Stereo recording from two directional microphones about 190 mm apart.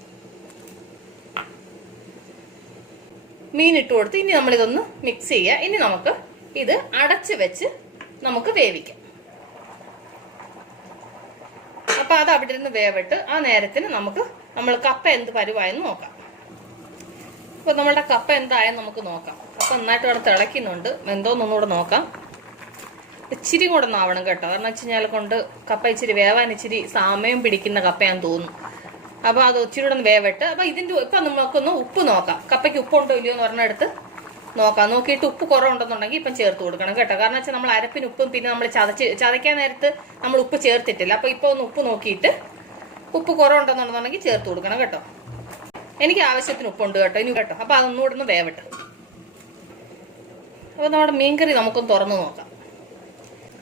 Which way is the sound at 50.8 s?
55° right (ahead or behind).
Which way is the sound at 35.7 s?
50° right (ahead or behind).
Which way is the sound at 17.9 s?
50° right (ahead or behind).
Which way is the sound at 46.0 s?
50° right (ahead or behind).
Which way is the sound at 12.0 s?
50° right (ahead or behind).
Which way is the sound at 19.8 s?
45° right (ahead or behind).